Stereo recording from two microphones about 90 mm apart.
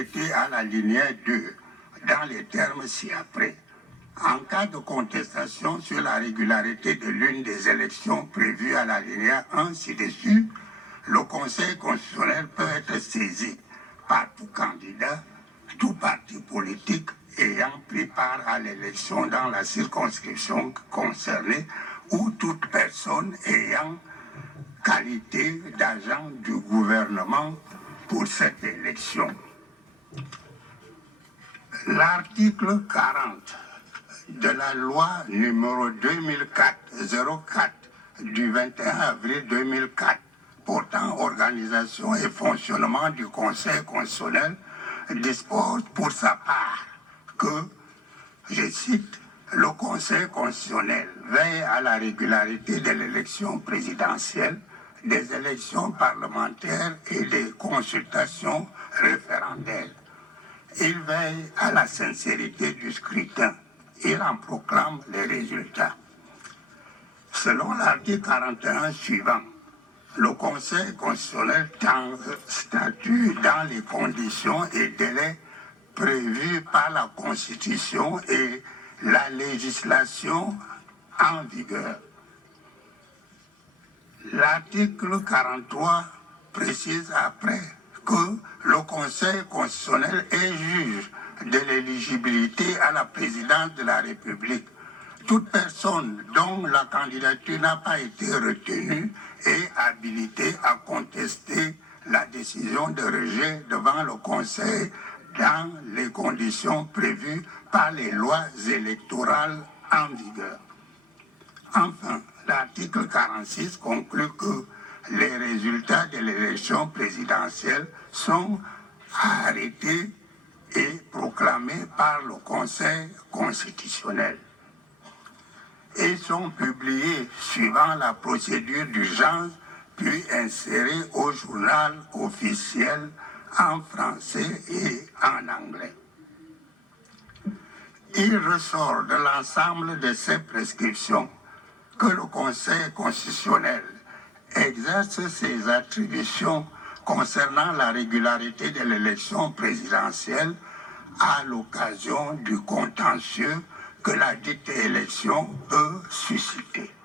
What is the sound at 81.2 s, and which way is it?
Speech, centre (ahead or behind).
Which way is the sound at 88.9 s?
15° left (ahead or behind).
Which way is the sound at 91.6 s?
10° left (ahead or behind).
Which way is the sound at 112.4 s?
20° left (ahead or behind).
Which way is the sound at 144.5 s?
10° left (ahead or behind).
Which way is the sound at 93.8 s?
15° left (ahead or behind).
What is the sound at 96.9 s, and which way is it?
A man's voice, 5° left (ahead or behind).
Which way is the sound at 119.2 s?
15° left (ahead or behind).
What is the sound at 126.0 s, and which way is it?
Speech, 15° left (ahead or behind).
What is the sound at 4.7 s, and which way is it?
A man's voice, centre (ahead or behind).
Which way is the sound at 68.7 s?
15° left (ahead or behind).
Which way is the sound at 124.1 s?
15° left (ahead or behind).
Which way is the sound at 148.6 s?
30° left (ahead or behind).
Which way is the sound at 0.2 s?
Centre (ahead or behind).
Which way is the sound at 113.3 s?
Centre (ahead or behind).